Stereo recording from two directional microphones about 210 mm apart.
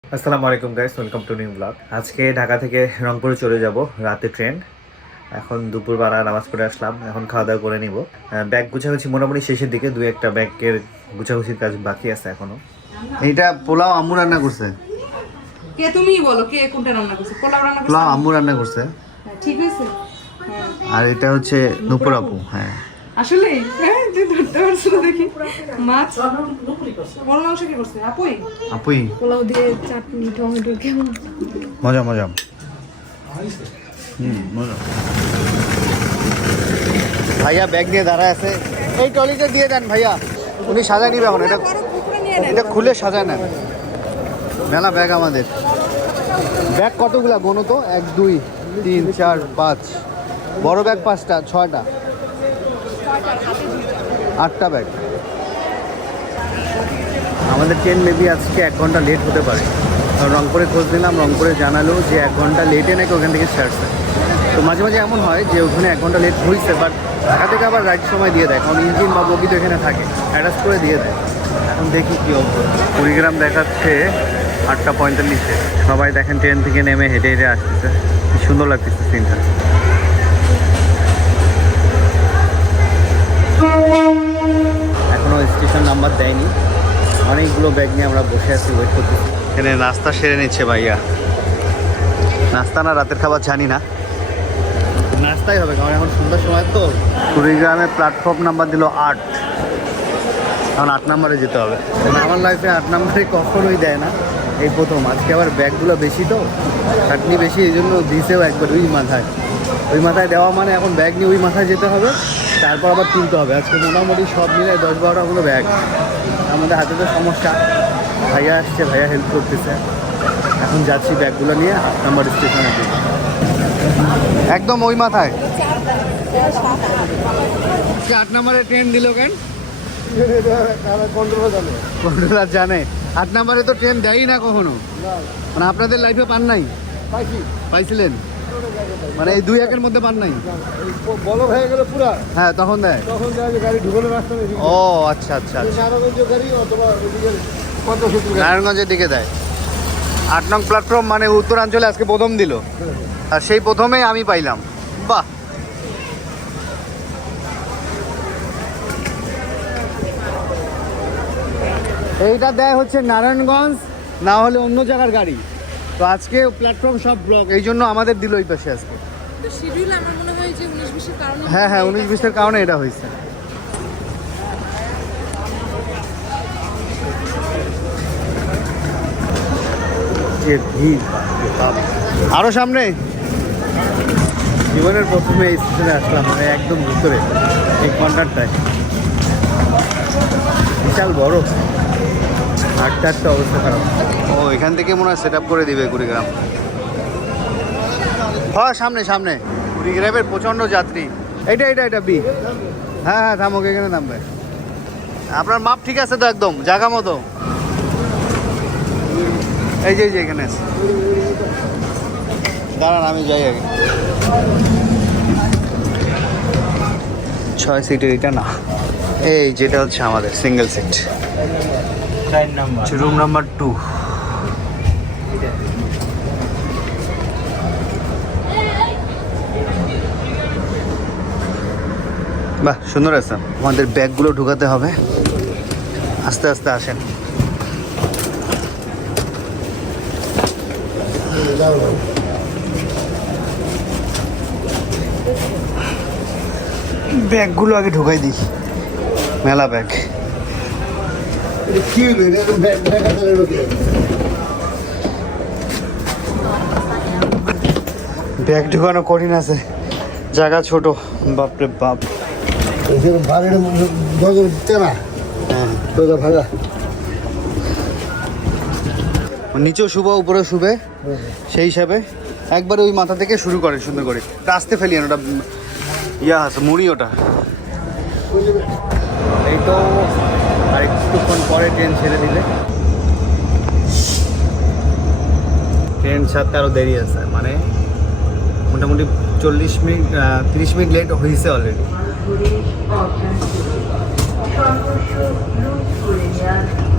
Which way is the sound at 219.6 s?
15° right (ahead or behind).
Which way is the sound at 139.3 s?
15° left (ahead or behind).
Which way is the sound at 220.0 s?
5° right (ahead or behind).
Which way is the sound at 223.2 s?
5° left (ahead or behind).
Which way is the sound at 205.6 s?
10° right (ahead or behind).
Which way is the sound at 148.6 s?
20° right (ahead or behind).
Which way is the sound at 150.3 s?
5° right (ahead or behind).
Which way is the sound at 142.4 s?
15° left (ahead or behind).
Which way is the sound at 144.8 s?
5° left (ahead or behind).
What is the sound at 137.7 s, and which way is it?
Speech, 25° left (ahead or behind).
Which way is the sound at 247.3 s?
15° right (ahead or behind).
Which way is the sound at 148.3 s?
5° right (ahead or behind).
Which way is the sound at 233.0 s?
10° right (ahead or behind).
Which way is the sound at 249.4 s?
15° right (ahead or behind).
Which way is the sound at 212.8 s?
30° right (ahead or behind).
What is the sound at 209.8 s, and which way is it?
Speech, 10° right (ahead or behind).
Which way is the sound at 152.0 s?
5° left (ahead or behind).